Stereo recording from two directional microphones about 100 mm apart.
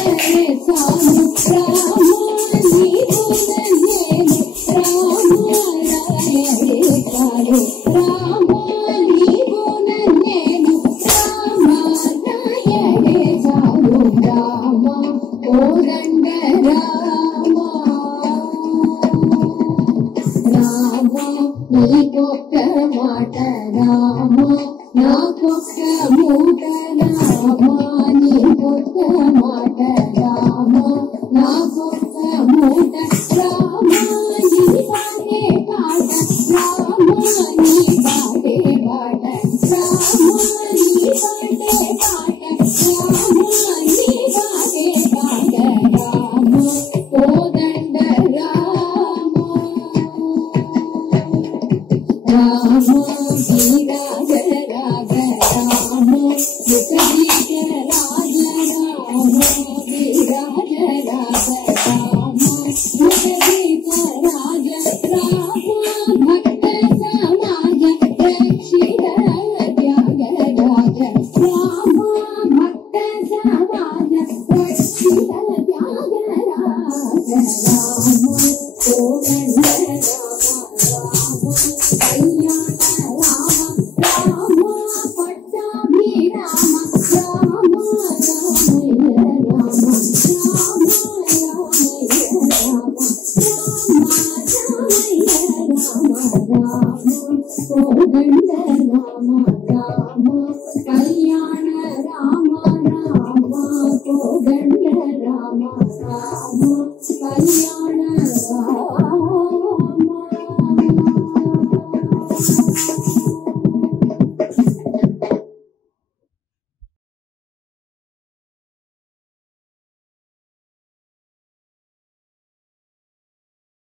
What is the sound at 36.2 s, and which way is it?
Music, 45° left (ahead or behind).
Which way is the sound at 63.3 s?
40° left (ahead or behind).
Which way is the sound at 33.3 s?
40° left (ahead or behind).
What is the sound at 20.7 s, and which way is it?
Music, 40° left (ahead or behind).